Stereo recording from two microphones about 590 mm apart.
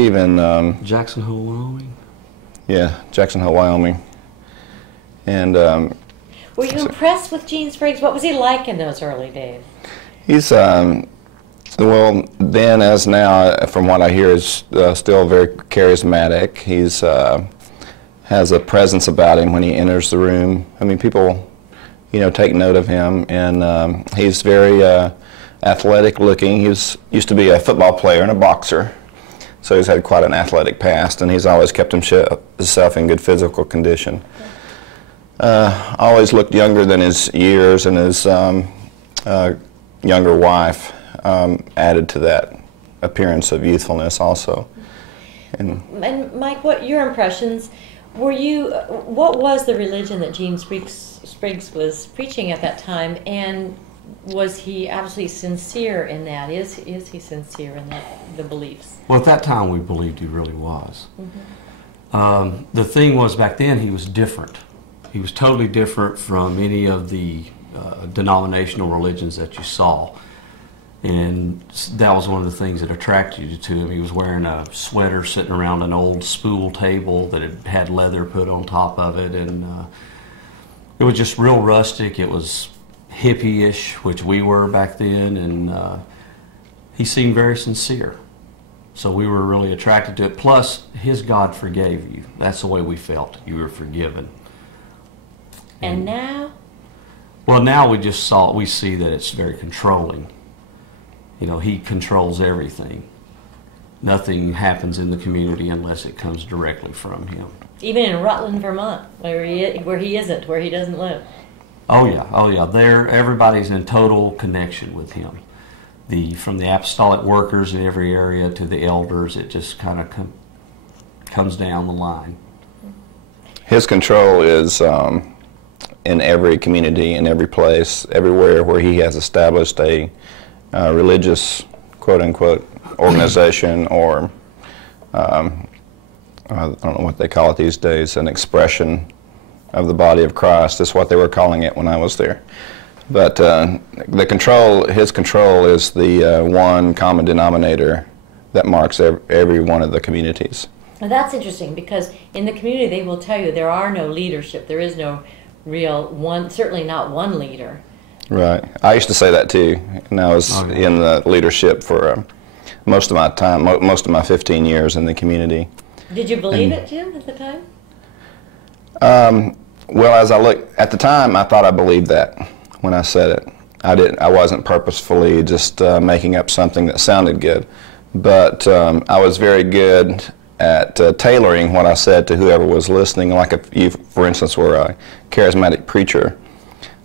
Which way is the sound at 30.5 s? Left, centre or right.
Right.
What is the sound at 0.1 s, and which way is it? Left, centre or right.
Speech, right.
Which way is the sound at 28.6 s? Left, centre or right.
Right.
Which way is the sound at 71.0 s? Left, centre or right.
Left.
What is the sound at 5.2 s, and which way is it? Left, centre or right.
Speech, right.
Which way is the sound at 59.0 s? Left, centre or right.
Left.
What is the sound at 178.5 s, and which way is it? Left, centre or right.
Speech, right.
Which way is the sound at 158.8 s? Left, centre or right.
Right.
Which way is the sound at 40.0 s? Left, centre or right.
Right.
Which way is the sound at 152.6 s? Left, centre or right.
Centre.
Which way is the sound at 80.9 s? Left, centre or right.
Left.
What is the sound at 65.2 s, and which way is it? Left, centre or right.
Speech, left.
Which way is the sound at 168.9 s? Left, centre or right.
Right.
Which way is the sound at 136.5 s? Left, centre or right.
Right.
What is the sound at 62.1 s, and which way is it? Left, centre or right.
Speech, left.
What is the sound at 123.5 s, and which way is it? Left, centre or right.
Speech, right.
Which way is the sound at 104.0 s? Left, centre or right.
Left.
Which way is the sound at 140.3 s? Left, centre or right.
Right.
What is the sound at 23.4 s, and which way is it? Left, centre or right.
Speech, right.